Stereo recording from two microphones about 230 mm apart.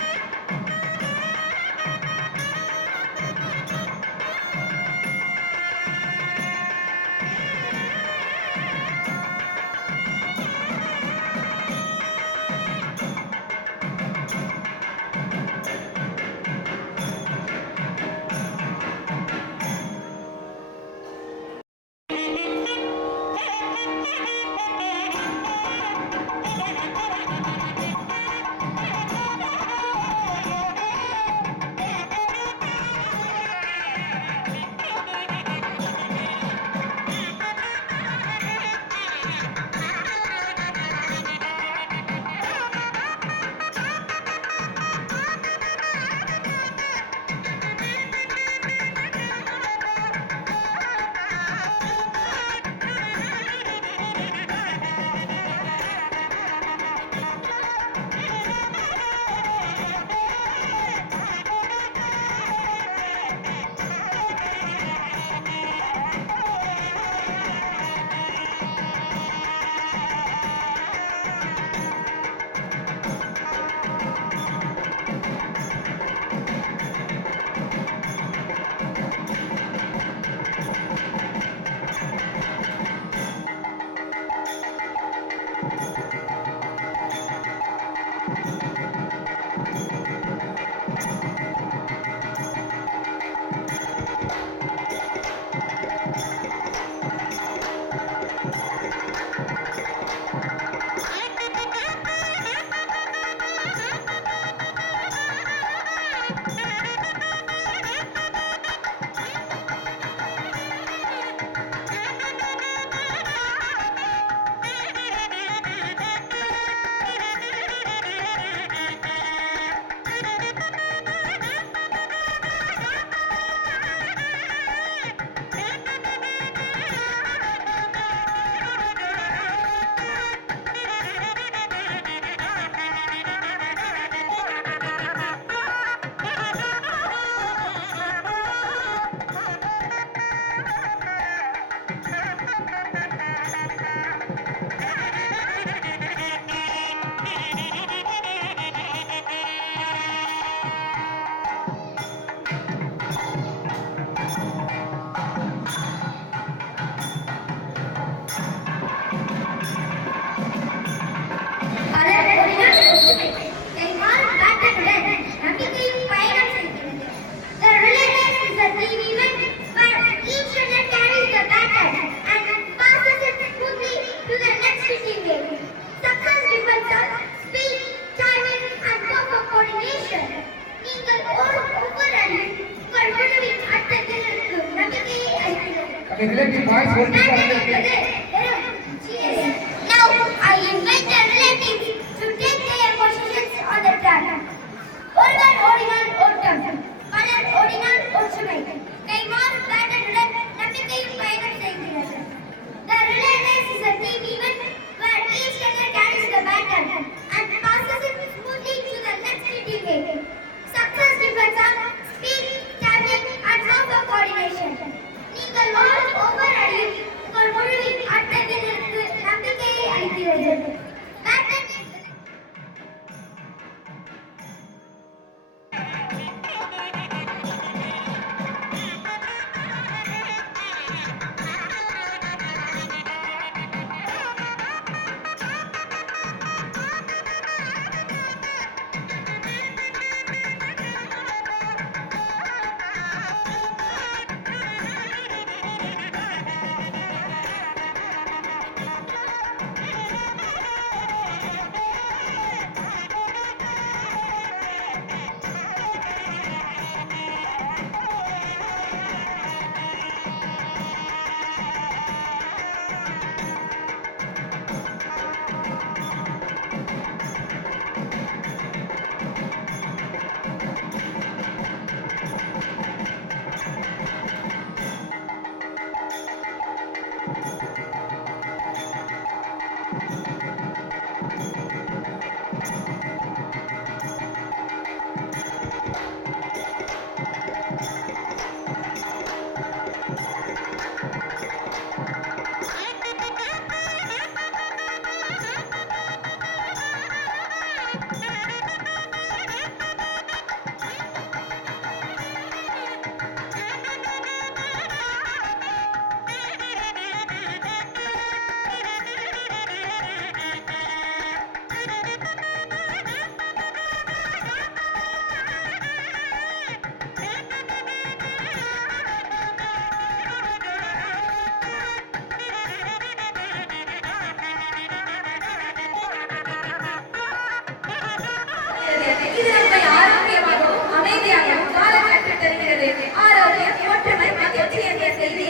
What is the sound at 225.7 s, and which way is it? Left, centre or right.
Music, left.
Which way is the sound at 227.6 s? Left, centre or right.
Left.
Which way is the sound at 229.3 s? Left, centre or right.
Left.